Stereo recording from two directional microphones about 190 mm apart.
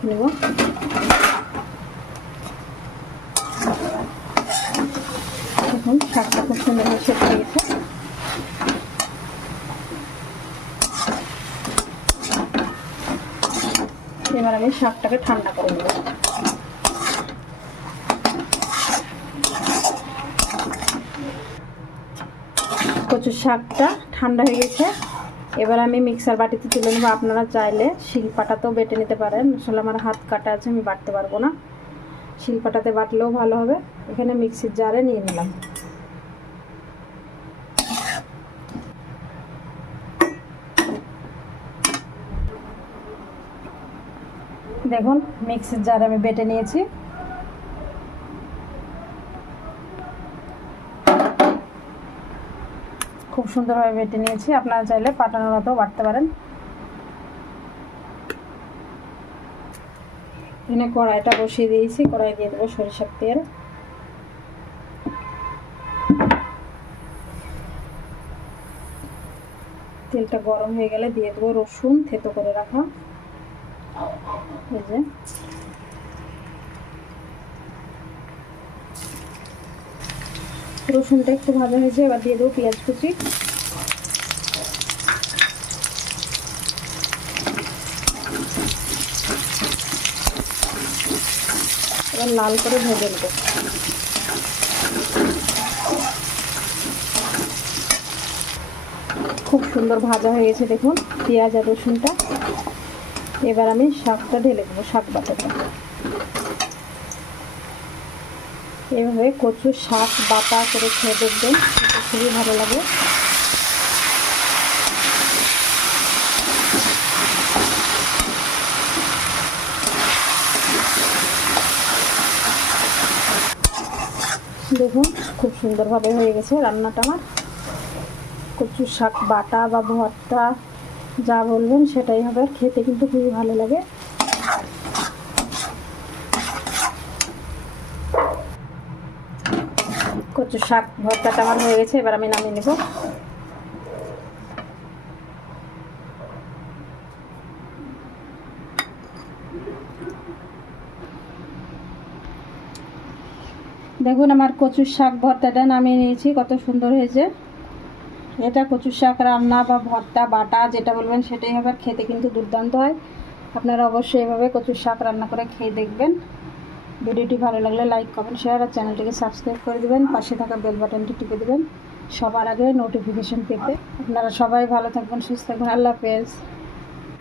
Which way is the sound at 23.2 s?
10° left (ahead or behind).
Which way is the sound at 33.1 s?
20° left (ahead or behind).